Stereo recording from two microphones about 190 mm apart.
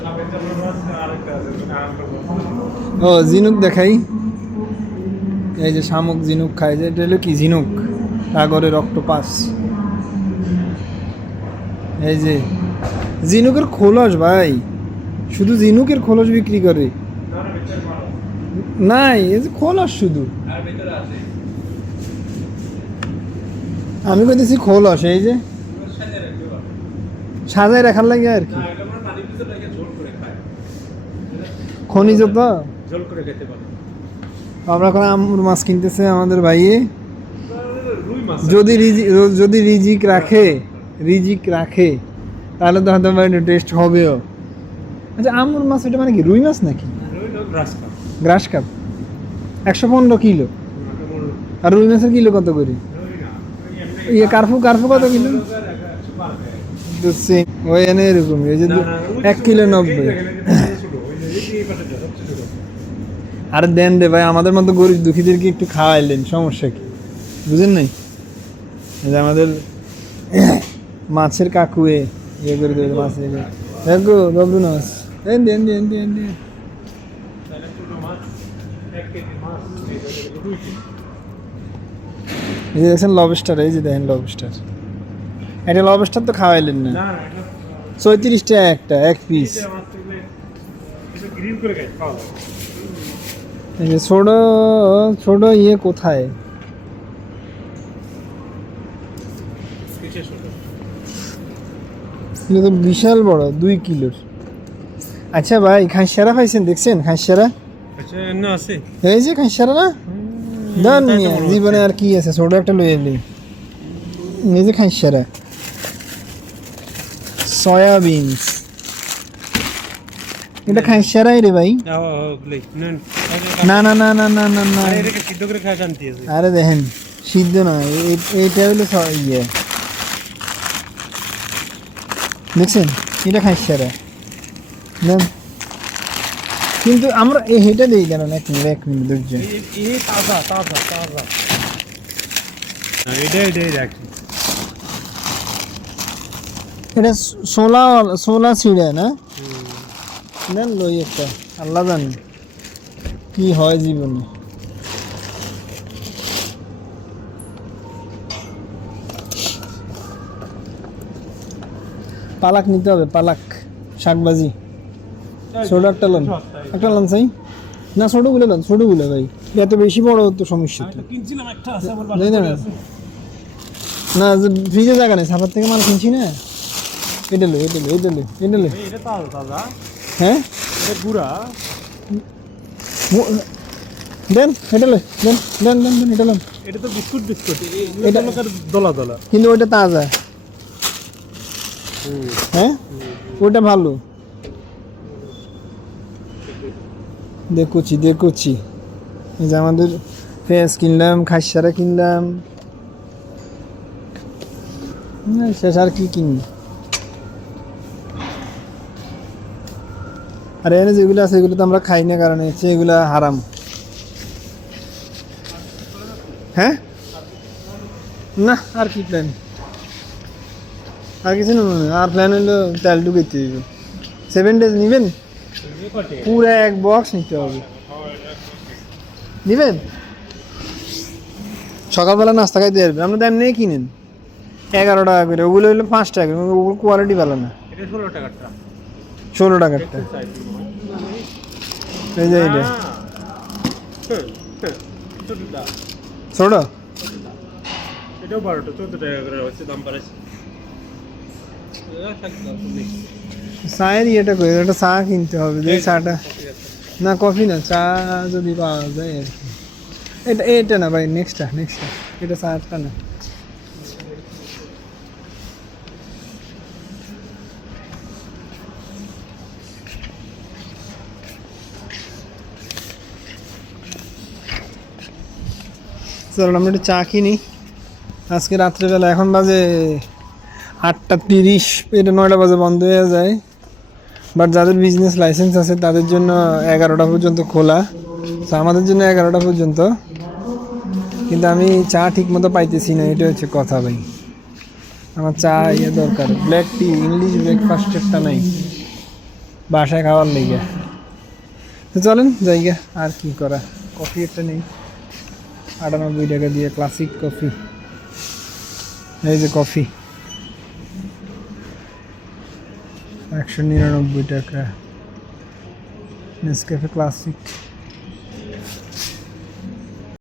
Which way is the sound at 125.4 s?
65° right (ahead or behind).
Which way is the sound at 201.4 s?
5° right (ahead or behind).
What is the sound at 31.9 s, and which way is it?
Speech, 10° right (ahead or behind).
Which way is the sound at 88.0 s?
15° right (ahead or behind).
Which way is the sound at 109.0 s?
20° right (ahead or behind).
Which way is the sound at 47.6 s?
50° left (ahead or behind).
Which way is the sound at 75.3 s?
20° right (ahead or behind).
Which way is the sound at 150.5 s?
35° left (ahead or behind).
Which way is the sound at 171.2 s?
25° right (ahead or behind).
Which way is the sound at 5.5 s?
20° right (ahead or behind).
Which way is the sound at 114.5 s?
30° right (ahead or behind).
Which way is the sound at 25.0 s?
5° right (ahead or behind).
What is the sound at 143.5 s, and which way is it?
Speech, 70° right (ahead or behind).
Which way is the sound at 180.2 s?
30° left (ahead or behind).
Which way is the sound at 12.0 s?
15° right (ahead or behind).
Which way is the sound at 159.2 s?
30° left (ahead or behind).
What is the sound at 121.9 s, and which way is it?
Speech, 60° right (ahead or behind).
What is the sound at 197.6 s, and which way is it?
Speech, 40° left (ahead or behind).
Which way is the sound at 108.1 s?
75° right (ahead or behind).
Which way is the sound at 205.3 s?
20° left (ahead or behind).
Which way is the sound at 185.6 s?
35° left (ahead or behind).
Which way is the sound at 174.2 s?
25° left (ahead or behind).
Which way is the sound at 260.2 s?
15° right (ahead or behind).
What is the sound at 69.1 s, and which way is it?
Speech, 40° right (ahead or behind).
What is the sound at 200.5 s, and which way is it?
Speech, 10° left (ahead or behind).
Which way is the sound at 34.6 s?
20° right (ahead or behind).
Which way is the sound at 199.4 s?
20° left (ahead or behind).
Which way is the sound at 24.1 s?
25° right (ahead or behind).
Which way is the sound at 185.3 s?
20° left (ahead or behind).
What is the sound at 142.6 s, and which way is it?
Crumpling, 65° right (ahead or behind).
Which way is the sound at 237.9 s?
55° right (ahead or behind).